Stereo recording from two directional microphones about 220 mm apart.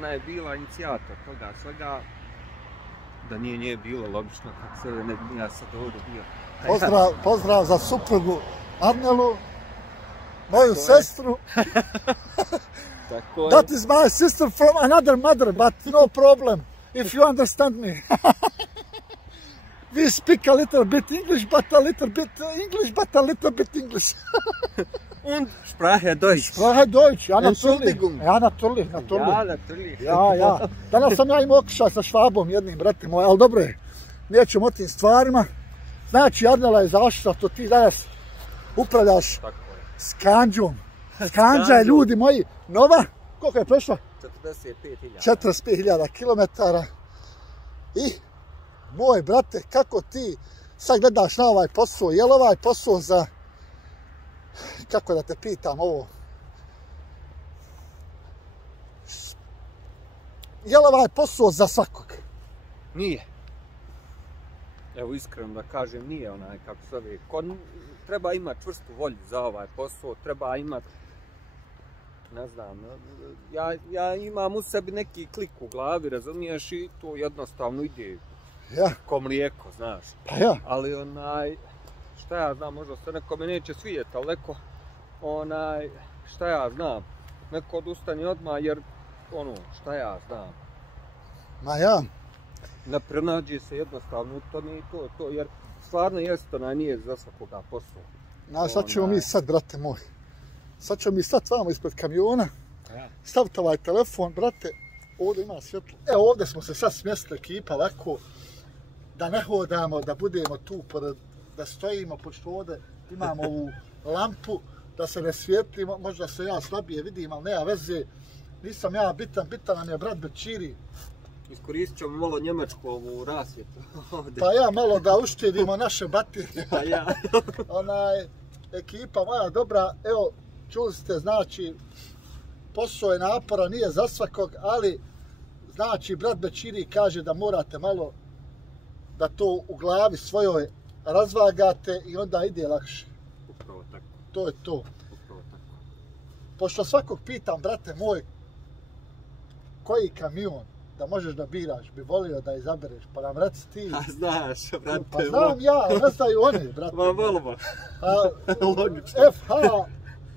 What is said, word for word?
Ona je bila inicijator toga svega, da nije nije bilo logično kako se ne bi ja sad ovdje bio. Pozdrav, pozdrav za suprugu Arnelu, moju sestru. That is my sister from another mother, but no problem, if you understand me. We speak a little bit English, but a little bit English, but a little bit English. Und Sprache Deutsch. Sprache Deutsch, ja natürlich. Ja, natürlich, natürlich. Ja, natürlich. Ja, ja. Danas sam ja imao okršaj sa Švabom jednim, brate moj, ali dobro je. Nećemo o tim stvarima. Znači, Arnela je zašla, to ti danas upravljaš s kanđom. Kanđa je, ljudi moji, nova, koliko je prešla? četrdeset pet hiljada. četrdeset pet hiljada kilometara. I, moj brate, kako ti sad gledaš na ovaj posao, je li ovaj posao za, kako da te pitam ovo, je li ovaj posao za svakog? Nije. Evo iskreno da kažem, nije onaj, kako se zove, treba imati čvrstu volju za ovaj posao, treba imati, ne znam, ja, ja imam u sebi neki klik u glavi, razumiješ, i to jednostavno ide ja. Ko mlijeko, znaš. Pa ja. Ali onaj, šta ja znam, možda se nekome neće svijeti, ali neko, onaj, šta ja znam, neko odustane odmah jer, ono, šta ja znam. Ma ja. Ne prenađe se jednostavno u tome i to, to, jer stvarno jest onaj, nije za svakoga posao. Na, sad ćemo mi sad, brate moj, sad ćemo mi sad vamo ispred kamiona, ja. Stavite ovaj telefon, brate, ovdje ima svjetlo. Evo ovdje smo se sad smjestili ekipa, ovako, da ne hodamo, da budemo tu, pored, da stojimo, pošto ovdje imamo ovu lampu, da se ne svijetlimo, možda se ja slabije vidim, ali nema veze, nisam ja bitan, bitan nam je brat Bećiri. Iskoristit ćemo malo njemačku ovu rasvjetu. Pa ja malo da uštedimo naše baterije. Pa ja. Onaj, ekipa moja dobra, evo, čuli ste, znači, posao je napora, nije za svakog, ali, znači, brat Bećiri kaže da morate malo da to u glavi svojoj razvagate i onda ide lakše. Upravo tako. To je to. Upravo tako. Pošto svakog pitam, brate moj, koji kamion da možeš da biraš, bi volio da izabereš, pa nam reci ti. A znaš, brate. Pa znam ja, ne znaju oni, brate. Ma volimo. Logično. F H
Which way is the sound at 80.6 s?
15° right (ahead or behind).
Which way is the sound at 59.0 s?
15° left (ahead or behind).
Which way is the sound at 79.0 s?
5° right (ahead or behind).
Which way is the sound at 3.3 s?
5° right (ahead or behind).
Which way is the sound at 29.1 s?
10° right (ahead or behind).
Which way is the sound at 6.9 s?
15° left (ahead or behind).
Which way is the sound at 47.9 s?
20° left (ahead or behind).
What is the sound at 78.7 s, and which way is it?
Speech, 15° left (ahead or behind).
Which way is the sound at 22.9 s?
10° left (ahead or behind).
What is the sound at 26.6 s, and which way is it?
Speech, 5° left (ahead or behind).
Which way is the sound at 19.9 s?
5° left (ahead or behind).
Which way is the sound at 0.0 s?
10° right (ahead or behind).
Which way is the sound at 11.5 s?
10° right (ahead or behind).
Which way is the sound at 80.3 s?
10° left (ahead or behind).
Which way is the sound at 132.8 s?
Centre (ahead or behind).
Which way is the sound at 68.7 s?
10° right (ahead or behind).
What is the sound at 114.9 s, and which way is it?
Speech, 5° right (ahead or behind).